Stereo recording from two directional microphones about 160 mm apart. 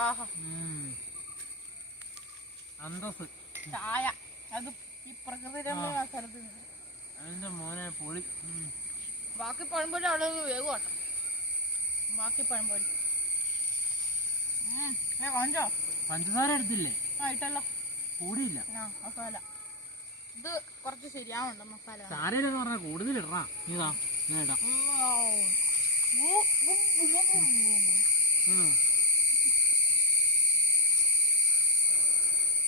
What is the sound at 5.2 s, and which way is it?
Speech, 15° left (ahead or behind).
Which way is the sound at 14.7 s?
15° left (ahead or behind).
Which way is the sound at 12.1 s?
10° left (ahead or behind).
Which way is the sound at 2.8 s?
15° left (ahead or behind).